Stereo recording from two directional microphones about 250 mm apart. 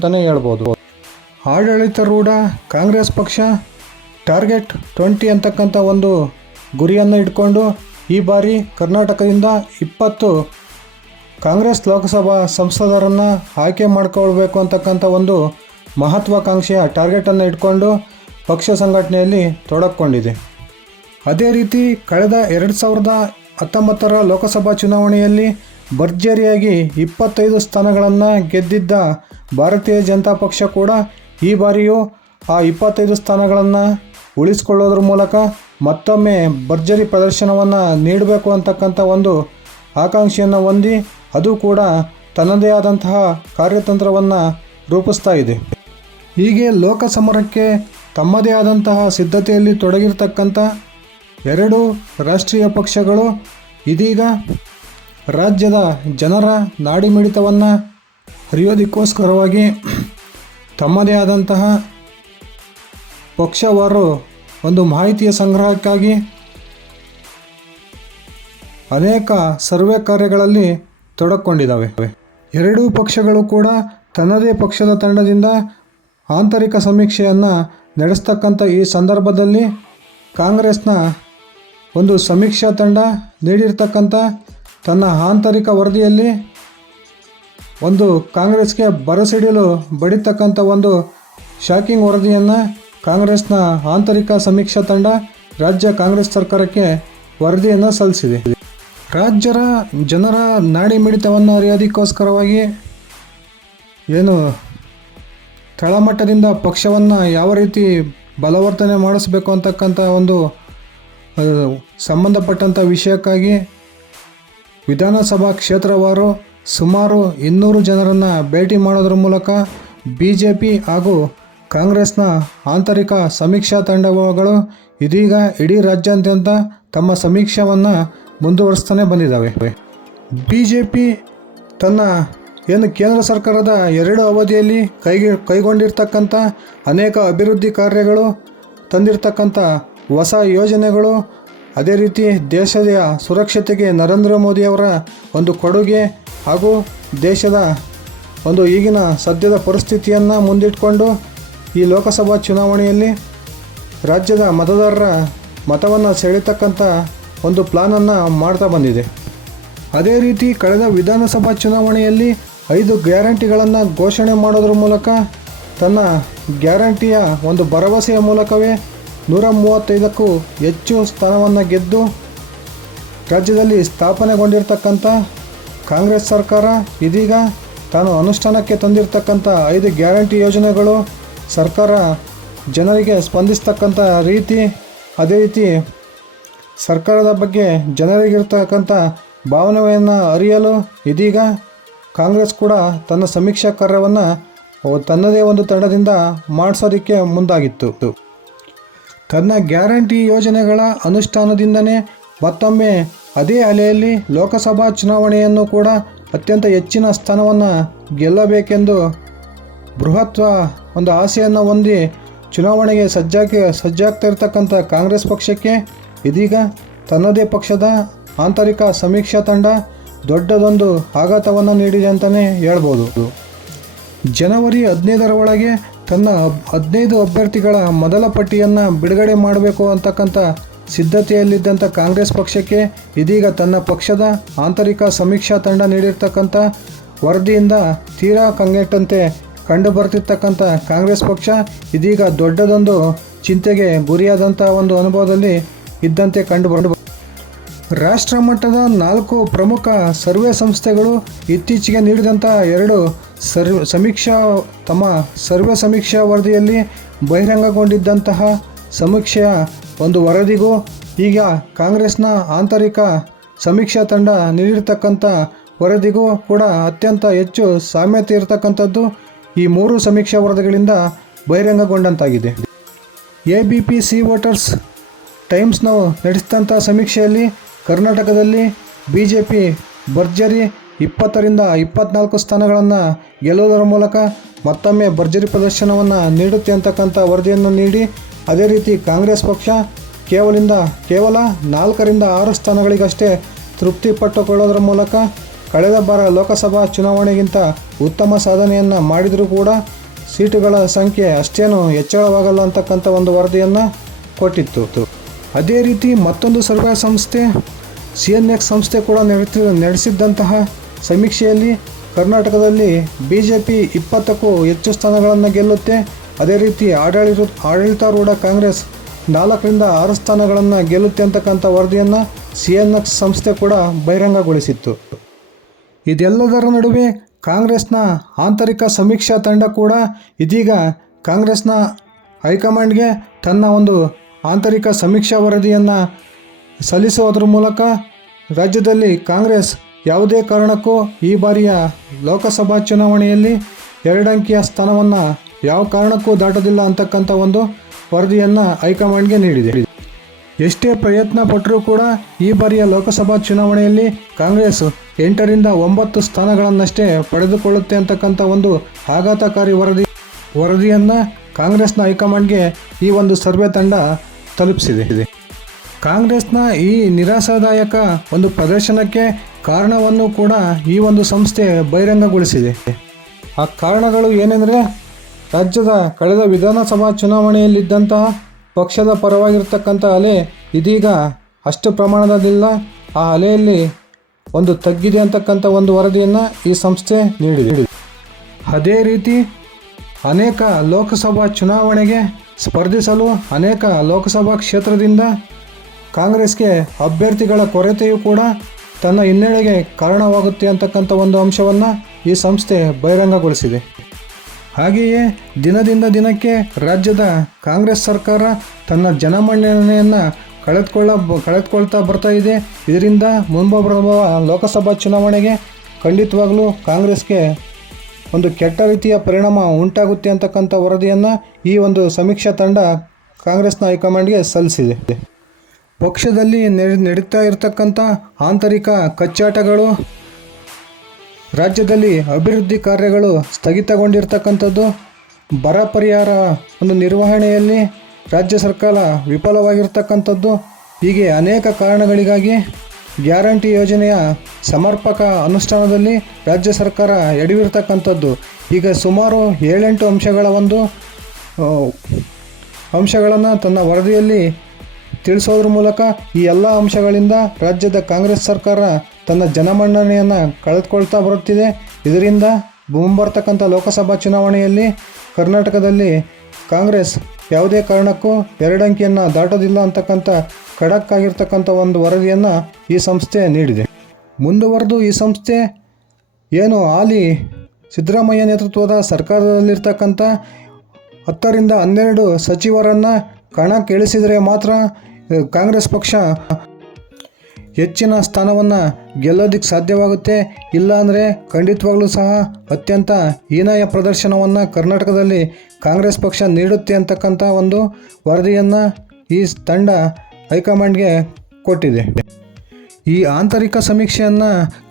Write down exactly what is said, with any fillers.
ಅಂತಲೇ ಹೇಳ್ಬೋದು. ಆಡಳಿತಾರೂಢ ಕಾಂಗ್ರೆಸ್ ಪಕ್ಷ ಟಾರ್ಗೆಟ್ ಟ್ವೆಂಟಿ ಅಂತಕ್ಕಂಥ ಒಂದು ಗುರಿಯನ್ನು ಇಟ್ಕೊಂಡು ಈ ಬಾರಿ ಕರ್ನಾಟಕದಿಂದ ಇಪ್ಪತ್ತು ಕಾಂಗ್ರೆಸ್ ಲೋಕಸಭಾ ಸಂಸದರನ್ನು ಆಯ್ಕೆ ಮಾಡಿಕೊಳ್ಬೇಕು ಅಂತಕ್ಕಂಥ ಒಂದು ಮಹತ್ವಾಕಾಂಕ್ಷೆಯ ಟಾರ್ಗೆಟನ್ನು ಇಟ್ಕೊಂಡು ಪಕ್ಷ ಸಂಘಟನೆಯಲ್ಲಿ ತೊಡಗಿಕೊಂಡಿದೆ. ಅದೇ ರೀತಿ ಕಳೆದ ಎರಡು ಸಾವಿರದ ಹತ್ತೊಂಬತ್ತರ ಲೋಕಸಭಾ ಚುನಾವಣೆಯಲ್ಲಿ ಭರ್ಜರಿಯಾಗಿ ಇಪ್ಪತ್ತೈದು ಸ್ಥಾನಗಳನ್ನು ಗೆದ್ದಿದ್ದ ಭಾರತೀಯ ಜನತಾ ಪಕ್ಷ ಕೂಡ ಈ ಬಾರಿಯೂ ಆ ಇಪ್ಪತ್ತೈದು ಸ್ಥಾನಗಳನ್ನು ಉಳಿಸಿಕೊಳ್ಳೋದ್ರ ಮೂಲಕ ಮತ್ತೊಮ್ಮೆ ಭರ್ಜರಿ ಪ್ರದರ್ಶನವನ್ನು ನೀಡಬೇಕು ಅಂತಕ್ಕಂಥ ಒಂದು ಆಕಾಂಕ್ಷೆಯನ್ನು ಹೊಂದಿ ಅದು ಕೂಡ ತನ್ನದೇ ಆದಂತಹ ಕಾರ್ಯತಂತ್ರವನ್ನು ರೂಪಿಸ್ತಾ ಇದೆ. ಹೀಗೆ ಲೋಕಸಮರಕ್ಕೆ ತಮ್ಮದೇ ಆದಂತಹ ಸಿದ್ಧತೆಯಲ್ಲಿ ತೊಡಗಿರ್ತಕ್ಕಂಥ ಎರಡು ರಾಷ್ಟ್ರೀಯ ಪಕ್ಷಗಳು ಇದೀಗ ರಾಜ್ಯದ ಜನರ ನಾಡಿಮಿಡಿತವನ್ನು ಅರಿಯೋದಕ್ಕೋಸ್ಕರವಾಗಿ ತಮ್ಮದೇ ಆದಂತಹ ಪಕ್ಷವಾರು ಒಂದು ಮಾಹಿತಿಯ ಸಂಗ್ರಹಕ್ಕಾಗಿ ಅನೇಕ ಸರ್ವೆ ಕಾರ್ಯಗಳಲ್ಲಿ ತೊಡಗಿಕೊಂಡಿದ್ದಾವೆ. ಎರಡೂ ಪಕ್ಷಗಳು ಕೂಡ ತನ್ನದೇ ಪಕ್ಷದ ತಂಡದಿಂದ ಆಂತರಿಕ ಸಮೀಕ್ಷೆಯನ್ನು ನಡೆಸ್ತಕ್ಕಂಥ ಈ ಸಂದರ್ಭದಲ್ಲಿ ಕಾಂಗ್ರೆಸ್ನ ಒಂದು ಸಮೀಕ್ಷಾ ತಂಡ ನೀಡಿರ್ತಕ್ಕಂಥ ತನ್ನ ಆಂತರಿಕ ವರದಿಯಲ್ಲಿ ಒಂದು ಕಾಂಗ್ರೆಸ್ಗೆ ಬರಸಿಡಿಲು ಬಡಿತಕ್ಕಂಥ ಒಂದು ಶಾಕಿಂಗ್ ವರದಿಯನ್ನು ಕಾಂಗ್ರೆಸ್ನ ಆಂತರಿಕ ಸಮೀಕ್ಷಾ ತಂಡ ರಾಜ್ಯ ಕಾಂಗ್ರೆಸ್ ಸರ್ಕಾರಕ್ಕೆ ವರದಿಯನ್ನು ಸಲ್ಲಿಸಿದೆ. ರಾಜ್ಯರ ಜನರ ನಾಡಿ ಮಿಡಿತವನ್ನು ಅರಿಯೋದಕ್ಕೋಸ್ಕರವಾಗಿ ಏನು ತಳಮಟ್ಟದಿಂದ ಪಕ್ಷವನ್ನು ಯಾವ ರೀತಿ ಬಲವರ್ತನೆ ಮಾಡಿಸ್ಬೇಕು ಅಂತಕ್ಕಂಥ ಒಂದು ಸಂಬಂಧಪಟ್ಟಂಥ ವಿಷಯಕ್ಕಾಗಿ ವಿಧಾನಸಭಾ ಕ್ಷೇತ್ರವಾರು ಸುಮಾರು ಇನ್ನೂರು ಜನರನ್ನು ಭೇಟಿ ಮಾಡೋದ್ರ ಮೂಲಕ ಬಿ ಜೆ ಪಿ ಹಾಗೂ ಕಾಂಗ್ರೆಸ್ನ ಆಂತರಿಕ ಸಮೀಕ್ಷಾ ತಂಡಗಳು ಇದೀಗ ಇಡೀ ರಾಜ್ಯಾದ್ಯಂತ ತಮ್ಮ ಸಮೀಕ್ಷೆಯನ್ನು ಮುಂದುವರಿಸ್ತಾನೆ ಬಂದಿದ್ದಾವೆ. ಬಿ ಜೆ ಪಿ ತನ್ನ ಏನು ಕೇಂದ್ರ ಸರ್ಕಾರದ ಎರಡು ಅವಧಿಯಲ್ಲಿ ಕೈಗೆ ಕೈಗೊಂಡಿರ್ತಕ್ಕಂಥ ಅನೇಕ ಅಭಿವೃದ್ಧಿ ಕಾರ್ಯಗಳು, ತಂದಿರತಕ್ಕಂಥ ಹೊಸ ಯೋಜನೆಗಳು, ಅದೇ ರೀತಿ ದೇಶದ ಸುರಕ್ಷತೆಗೆ ನರೇಂದ್ರ ಮೋದಿಯವರ ಒಂದು ಕೊಡುಗೆ ಹಾಗೂ ದೇಶದ ಒಂದು ಈಗಿನ ಸದ್ಯದ ಪರಿಸ್ಥಿತಿಯನ್ನು ಮುಂದಿಟ್ಕೊಂಡು ಈ ಲೋಕಸಭಾ ಚುನಾವಣೆಯಲ್ಲಿ ರಾಜ್ಯದ ಮತದಾರರ ಮತವನ್ನು ಸೆಳೆತಕ್ಕಂಥ ಒಂದು ಪ್ಲಾನನ್ನು ಮಾಡ್ತಾ ಬಂದಿದೆ. ಅದೇ ರೀತಿ ಕಳೆದ ವಿಧಾನಸಭಾ ಚುನಾವಣೆಯಲ್ಲಿ ಐದು ಗ್ಯಾರಂಟಿಗಳನ್ನು ಘೋಷಣೆ ಮಾಡೋದ್ರ ಮೂಲಕ ತನ್ನ ಗ್ಯಾರಂಟಿಯ ಒಂದು ಭರವಸೆಯ ಮೂಲಕವೇ ನೂರ ಮೂವತ್ತೈದಕ್ಕೂ ಹೆಚ್ಚು ಸ್ಥಾನವನ್ನು ಗೆದ್ದು ರಾಜ್ಯದಲ್ಲಿ ಸ್ಥಾಪನೆಗೊಂಡಿರ್ತಕ್ಕಂಥ ಕಾಂಗ್ರೆಸ್ ಸರ್ಕಾರ ಇದೀಗ ತಾನು ಅನುಷ್ಠಾನಕ್ಕೆ ತಂದಿರತಕ್ಕಂಥ ಐದು ಗ್ಯಾರಂಟಿ ಯೋಜನೆಗಳು, ಸರ್ಕಾರ ಜನರಿಗೆ ಸ್ಪಂದಿಸ್ತಕ್ಕಂಥ ರೀತಿ, ಅದೇ ರೀತಿ ಸರ್ಕಾರದ ಬಗ್ಗೆ ಜನರಿಗಿರ್ತಕ್ಕಂಥ ಭಾವನೆಯನ್ನು ಅರಿಯಲು ಇದೀಗ ಕಾಂಗ್ರೆಸ್ ಕೂಡ ತನ್ನ ಸಮೀಕ್ಷಾ ಕಾರ್ಯವನ್ನು ತನ್ನದೇ ಒಂದು ತಂಡದಿಂದ ಮಾಡಿಸೋದಕ್ಕೆ ಮುಂದಾಗಿತ್ತು. ತನ್ನ ಗ್ಯಾರಂಟಿ ಯೋಜನೆಗಳ ಅನುಷ್ಠಾನದಿಂದನೇ ಮತ್ತೊಮ್ಮೆ ಅದೇ ಅಲೆಯಲ್ಲಿ ಲೋಕಸಭಾ ಚುನಾವಣೆಯನ್ನು ಕೂಡ ಅತ್ಯಂತ ಹೆಚ್ಚಿನ ಸ್ಥಾನವನ್ನು ಗೆಲ್ಲಬೇಕೆಂದು ಬೃಹತ್ವ ಒಂದು ಆಸೆಯನ್ನು ಹೊಂದಿ ಚುನಾವಣೆಗೆ ಸಜ್ಜಾಗಿ ಸಜ್ಜಾಗ್ತಾ ಇರತಕ್ಕಂಥ ಕಾಂಗ್ರೆಸ್ ಪಕ್ಷಕ್ಕೆ ಇದೀಗ ತನ್ನದೇ ಪಕ್ಷದ ಆಂತರಿಕ ಸಮೀಕ್ಷಾ ತಂಡ ದೊಡ್ಡದೊಂದು ಆಘಾತವನ್ನು ನೀಡಿದೆ ಅಂತಲೇ ಹೇಳ್ಬೋದು. ಜನವರಿ ಹದಿನೈದರ ಒಳಗೆ ತನ್ನ ಹದಿನೈದು ಅಭ್ಯರ್ಥಿಗಳ ಮೊದಲ ಪಟ್ಟಿಯನ್ನು ಬಿಡುಗಡೆ ಮಾಡಬೇಕು ಅಂತಕ್ಕಂಥ ಸಿದ್ಧತೆಯಲ್ಲಿದ್ದಂಥ ಕಾಂಗ್ರೆಸ್ ಪಕ್ಷಕ್ಕೆ ಇದೀಗ ತನ್ನ ಪಕ್ಷದ ಆಂತರಿಕ ಸಮೀಕ್ಷಾ ತಂಡ ನೀಡಿರ್ತಕ್ಕಂಥ ವರದಿಯಿಂದ ತೀರಾ ಕಂಗೆಟ್ಟಂತೆ ಕಂಡು ಬರ್ತಿರ್ತಕ್ಕಂಥ ಕಾಂಗ್ರೆಸ್ ಪಕ್ಷ ಇದೀಗ ದೊಡ್ಡದೊಂದು ಚಿಂತೆಗೆ ಗುರಿಯಾದಂಥ ಒಂದು ಅನುಭವದಲ್ಲಿ ಇದ್ದಂತೆ ಕಂಡು ಬಂದು ರಾಷ್ಟ್ರ ಮಟ್ಟದ ನಾಲ್ಕು ಪ್ರಮುಖ ಸರ್ವೆ ಸಂಸ್ಥೆಗಳು ಇತ್ತೀಚೆಗೆ ನೀಡಿದಂಥ ಎರಡು ಸರ್ವ್ ಸಮೀಕ್ಷಾ ತಮ್ಮ ಸರ್ವೆ ಸಮೀಕ್ಷಾ ವರದಿಯಲ್ಲಿ ಬಹಿರಂಗಗೊಂಡಿದ್ದಂತಹ ಸಮೀಕ್ಷೆಯ ಒಂದು ವರದಿಗೂ ಈಗ ಕಾಂಗ್ರೆಸ್ನ ಆಂತರಿಕ ಸಮೀಕ್ಷಾ ತಂಡ ನೀಡಿರ್ತಕ್ಕಂಥ ವರದಿಗೂ ಕೂಡ ಅತ್ಯಂತ ಹೆಚ್ಚು ಸಾಮ್ಯತೆ ಇರತಕ್ಕಂಥದ್ದು ಈ ಮೂರು ಸಮೀಕ್ಷಾ ವರದಿಗಳಿಂದ ಬಹಿರಂಗಗೊಂಡಂತಾಗಿದೆ. A B P C voters ಟೈಮ್ಸ್ನ ನಡೆಸಿದಂಥ ಸಮೀಕ್ಷೆಯಲ್ಲಿ ಕರ್ನಾಟಕದಲ್ಲಿ ಬಿ ಜೆ ಪಿ ಭರ್ಜರಿ ಇಪ್ಪತ್ತರಿಂದ ಇಪ್ಪತ್ತ್ನಾಲ್ಕು ಸ್ಥಾನಗಳನ್ನು ಗೆಲ್ಲುವುದರ ಮೂಲಕ ಮತ್ತೊಮ್ಮೆ ಭರ್ಜರಿ ಪ್ರದರ್ಶನವನ್ನು ನೀಡುತ್ತೆ ಅಂತಕ್ಕಂಥ ವರದಿಯನ್ನು ನೀಡಿ, ಅದೇ ರೀತಿ ಕಾಂಗ್ರೆಸ್ ಪಕ್ಷ ಕೇವಲಿಂದ ಕೇವಲ ನಾಲ್ಕರಿಂದ ಆರು ಸ್ಥಾನಗಳಿಗಷ್ಟೇ ತೃಪ್ತಿಪಟ್ಟುಕೊಳ್ಳೋದರ ಮೂಲಕ ಕಳೆದ ಬಾರ ಲೋಕಸಭಾ ಚುನಾವಣೆಗಿಂತ ಉತ್ತಮ ಸಾಧನೆಯನ್ನು ಮಾಡಿದರೂ ಕೂಡ ಸೀಟುಗಳ ಸಂಖ್ಯೆ ಅಷ್ಟೇನು ಹೆಚ್ಚಳವಾಗಲ್ಲ ಅಂತಕ್ಕಂಥ ಒಂದು ವರದಿಯನ್ನು ಕೊಟ್ಟಿತ್ತು. ಅದೇ ರೀತಿ ಮತ್ತೊಂದು ಸರ್ವೆ ಸಂಸ್ಥೆ ಸಿ ಎನ್ ಎಕ್ಸ್ ಸಂಸ್ಥೆ ಕೂಡ ನಡೆಸಿ ನಡೆಸಿದ್ದಂತಹ ಸಮೀಕ್ಷೆಯಲ್ಲಿ ಕರ್ನಾಟಕದಲ್ಲಿ ಬಿ ಜೆ ಪಿ ಇಪ್ಪತ್ತಕ್ಕೂ ಹೆಚ್ಚು ಸ್ಥಾನಗಳನ್ನು ಗೆಲ್ಲುತ್ತೆ, ಅದೇ ರೀತಿ ಆಡಳಿತ ಆಡಳಿತಾರೂಢ ಕಾಂಗ್ರೆಸ್ ನಾಲ್ಕರಿಂದ ಆರು ಸ್ಥಾನಗಳನ್ನು ಗೆಲ್ಲುತ್ತೆ ಅಂತಕ್ಕಂಥ ವರದಿಯನ್ನು ಸಿ ಎನ್ ಎಕ್ಸ್ ಸಂಸ್ಥೆ ಕೂಡ ಬಹಿರಂಗಗೊಳಿಸಿತ್ತು. ಇದೆಲ್ಲದರ ನಡುವೆ ಕಾಂಗ್ರೆಸ್ನ ಆಂತರಿಕ ಸಮೀಕ್ಷಾ ತಂಡ ಕೂಡ ಇದೀಗ ಕಾಂಗ್ರೆಸ್ನ ಹೈಕಮಾಂಡ್ಗೆ ತನ್ನ ಒಂದು ಆಂತರಿಕ ಸಮೀಕ್ಷಾ ವರದಿಯನ್ನು ಸಲ್ಲಿಸುವುದರ ಮೂಲಕ ರಾಜ್ಯದಲ್ಲಿ ಕಾಂಗ್ರೆಸ್ ಯಾವುದೇ ಕಾರಣಕ್ಕೂ ಈ ಬಾರಿಯ ಲೋಕಸಭಾ ಚುನಾವಣೆಯಲ್ಲಿ ಎರಡಂಕಿಯ ಸ್ಥಾನವನ್ನು ಯಾವ ಕಾರಣಕ್ಕೂ ದಾಟೋದಿಲ್ಲ ಅಂತಕ್ಕಂಥ ಒಂದು ವರದಿಯನ್ನು ಹೈಕಮಾಂಡ್ಗೆ ನೀಡಿದೆ. ಎಷ್ಟೇ ಪ್ರಯತ್ನ ಪಟ್ಟರೂ ಕೂಡ ಈ ಬಾರಿಯ ಲೋಕಸಭಾ ಚುನಾವಣೆಯಲ್ಲಿ ಕಾಂಗ್ರೆಸ್ ಎಂಟರಿಂದ ಒಂಬತ್ತು ಸ್ಥಾನಗಳನ್ನಷ್ಟೇ ಪಡೆದುಕೊಳ್ಳುತ್ತೆ ಅಂತಕ್ಕಂಥ ಒಂದು ಆಘಾತಕಾರಿ ವರದಿ ವರದಿಯನ್ನು ಕಾಂಗ್ರೆಸ್ನ ಹೈಕಮಾಂಡ್ಗೆ ಈ ಒಂದು ಸರ್ವೆ ತಂಡ ತಲುಪಿಸಿದೆ. ಕಾಂಗ್ರೆಸ್ನ ಈ ನಿರಾಶಾದಾಯಕ ಒಂದು ಪ್ರದರ್ಶನಕ್ಕೆ ಕಾರಣವನ್ನು ಕೂಡ ಈ ಒಂದು ಸಂಸ್ಥೆ ಬಹಿರಂಗಗೊಳಿಸಿದೆ. ಆ ಕಾರಣಗಳು ಏನೆಂದರೆ, ರಾಜ್ಯದ ಕಳೆದ ವಿಧಾನಸಭಾ ಚುನಾವಣೆಯಲ್ಲಿದ್ದಂತಹ ಪಕ್ಷದ ಪರವಾಗಿರ್ತಕ್ಕಂಥ ಅಲೆ ಇದೀಗ ಅಷ್ಟು ಪ್ರಮಾಣದಲ್ಲಿಲ್ಲ, ಆ ಅಲೆಯಲ್ಲಿ ಒಂದು ತಗ್ಗಿದೆ ಅಂತಕ್ಕಂಥ ಒಂದು ವರದಿಯನ್ನು ಈ ಸಂಸ್ಥೆ ನೀಡಿದೆ. ಅದೇ ರೀತಿ ಅನೇಕ ಲೋಕಸಭಾ ಚುನಾವಣೆಗೆ ಸ್ಪರ್ಧಿಸಲು ಅನೇಕ ಲೋಕಸಭಾ ಕ್ಷೇತ್ರದಿಂದ ಕಾಂಗ್ರೆಸ್ಗೆ ಅಭ್ಯರ್ಥಿಗಳ ಕೊರತೆಯೂ ಕೂಡ ತನ್ನ ಹಿನ್ನಡೆಗೆ ಕಾರಣವಾಗುತ್ತೆ ಅಂತಕ್ಕಂಥ ಒಂದು ಅಂಶವನ್ನು ಈ ಸಂಸ್ಥೆ ಬಹಿರಂಗಗೊಳಿಸಿದೆ. ಹಾಗೆಯೇ ದಿನದಿಂದ ದಿನಕ್ಕೆ ರಾಜ್ಯದ ಕಾಂಗ್ರೆಸ್ ಸರ್ಕಾರ ತನ್ನ ಜನಮನ್ನಣೆಯನ್ನು ಕಳೆದುಕೊಳ್ಳ ಕಳೆದುಕೊಳ್ತಾ ಬರ್ತಾ ಇದೆ. ಇದರಿಂದ ಮುಂಬರುವ ಲೋಕಸಭಾ ಚುನಾವಣೆಗೆ ಖಂಡಿತವಾಗಲೂ ಕಾಂಗ್ರೆಸ್ಗೆ ಒಂದು ಕೆಟ್ಟ ರೀತಿಯ ಪರಿಣಾಮ ಉಂಟಾಗುತ್ತೆ ಅಂತಕ್ಕಂಥ ವರದಿಯನ್ನು ಈ ಒಂದು ಸಮೀಕ್ಷಾ ತಂಡ ಕಾಂಗ್ರೆಸ್ನ ಹೈಕಮಾಂಡ್ಗೆ ಸಲ್ಲಿಸಿದೆ. ಪಕ್ಷದಲ್ಲಿ ನಡೀತಾ ಇರತಕ್ಕಂಥ ಆಂತರಿಕ ಕಚ್ಚಾಟಗಳು, ರಾಜ್ಯದಲ್ಲಿ ಅಭಿವೃದ್ಧಿ ಕಾರ್ಯಗಳು ಸ್ಥಗಿತಗೊಂಡಿರ್ತಕ್ಕಂಥದ್ದು, ಬರ ಪರಿಹಾರ ಒಂದು ನಿರ್ವಹಣೆಯಲ್ಲಿ ರಾಜ್ಯ ಸರ್ಕಾರ ವಿಫಲವಾಗಿರ್ತಕ್ಕಂಥದ್ದು, ಹೀಗೆ ಅನೇಕ ಕಾರಣಗಳಿಗಾಗಿ ಗ್ಯಾರಂಟಿ ಯೋಜನೆಯ ಸಮರ್ಪಕ ಅನುಷ್ಠಾನದಲ್ಲಿ ರಾಜ್ಯ ಸರ್ಕಾರ ಎಡವಿರ್ತಕ್ಕಂಥದ್ದು, ಈಗ ಸುಮಾರು ಏಳೆಂಟು ಅಂಶಗಳ ಒಂದು ಅಂಶಗಳನ್ನು ತನ್ನ ವರದಿಯಲ್ಲಿ ತಿಳಿಸೋದ್ರ ಮೂಲಕ ಈ ಎಲ್ಲ ಅಂಶಗಳಿಂದ ರಾಜ್ಯದ ಕಾಂಗ್ರೆಸ್ ಸರ್ಕಾರ ತನ್ನ ಜನಮನ್ನಣೆಯನ್ನು ಕಳೆದುಕೊಳ್ತಾ ಬರುತ್ತಿದೆ. ಇದರಿಂದ ಮುಂಬರ್ತಕ್ಕಂಥ ಲೋಕಸಭಾ ಚುನಾವಣೆಯಲ್ಲಿ ಕರ್ನಾಟಕದಲ್ಲಿ ಕಾಂಗ್ರೆಸ್ ಯಾವುದೇ ಕಾರಣಕ್ಕೂ ಎರಡಂಕಿಯನ್ನು ದಾಟೋದಿಲ್ಲ ಅಂತಕ್ಕಂಥ ಖಡಕ್ ಆಗಿರ್ತಕ್ಕಂಥ ಒಂದು ವರದಿಯನ್ನು ಈ ಸಂಸ್ಥೆ ನೀಡಿದೆ. ಮುಂದುವರೆದು ಈ ಸಂಸ್ಥೆ ಏನು ಹಾಲಿ ಸಿದ್ದರಾಮಯ್ಯ ನೇತೃತ್ವದ ಸರ್ಕಾರದಲ್ಲಿರ್ತಕ್ಕಂಥ ಹತ್ತರಿಂದ ಹನ್ನೆರಡು ಸಚಿವರನ್ನು ಕಣಕ್ಕೆ ಇಳಿಸಿದರೆ ಮಾತ್ರ ಕಾಂಗ್ರೆಸ್ ಪಕ್ಷ ಹೆಚ್ಚಿನ ಸ್ಥಾನವನ್ನು ಗೆಲ್ಲೋದಕ್ಕೆ ಸಾಧ್ಯವಾಗುತ್ತೆ, ಇಲ್ಲಾಂದರೆ ಖಂಡಿತವಾಗ್ಲೂ ಸಹ ಅತ್ಯಂತ ಹೀನಾಯ ಪ್ರದರ್ಶನವನ್ನು ಕರ್ನಾಟಕದಲ್ಲಿ ಕಾಂಗ್ರೆಸ್ ಪಕ್ಷ ನೀಡುತ್ತೆ ಅಂತಕ್ಕಂಥ ಒಂದು ವರದಿಯನ್ನು ಈ ತಂಡ ಹೈಕಮಾಂಡ್ಗೆ ಕೊಟ್ಟಿದೆ. ಈ ಆಂತರಿಕ ಸಮೀಕ್ಷೆಯನ್ನು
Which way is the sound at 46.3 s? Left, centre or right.
Right.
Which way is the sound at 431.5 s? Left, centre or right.
Right.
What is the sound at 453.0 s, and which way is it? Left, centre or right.
Speech, right.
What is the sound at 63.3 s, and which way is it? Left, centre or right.
Speech, right.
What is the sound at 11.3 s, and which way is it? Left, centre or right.
Speech, right.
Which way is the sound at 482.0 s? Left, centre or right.
Right.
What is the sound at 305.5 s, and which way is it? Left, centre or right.
Speech, right.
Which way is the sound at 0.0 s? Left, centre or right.
Right.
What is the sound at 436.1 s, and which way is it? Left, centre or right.
Speech, right.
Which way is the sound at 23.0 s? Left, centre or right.
Right.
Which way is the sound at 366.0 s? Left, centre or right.
Right.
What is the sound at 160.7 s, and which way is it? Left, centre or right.
Speech, right.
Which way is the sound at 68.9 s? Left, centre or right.
Right.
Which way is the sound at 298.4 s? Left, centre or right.
Right.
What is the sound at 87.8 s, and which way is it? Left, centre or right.
Speech, right.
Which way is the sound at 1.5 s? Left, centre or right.
Right.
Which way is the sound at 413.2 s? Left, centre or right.
Right.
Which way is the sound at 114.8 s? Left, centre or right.
Right.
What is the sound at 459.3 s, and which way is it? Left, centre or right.
Speech, right.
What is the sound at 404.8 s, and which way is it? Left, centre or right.
Speech, right.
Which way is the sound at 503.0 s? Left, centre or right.
Right.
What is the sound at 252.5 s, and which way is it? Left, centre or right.
Speech, right.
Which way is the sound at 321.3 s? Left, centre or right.
Right.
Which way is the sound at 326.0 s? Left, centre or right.
Right.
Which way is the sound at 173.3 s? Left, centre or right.
Right.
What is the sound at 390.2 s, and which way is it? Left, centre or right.
Speech, right.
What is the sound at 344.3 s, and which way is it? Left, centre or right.
Speech, right.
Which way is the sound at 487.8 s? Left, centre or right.
Right.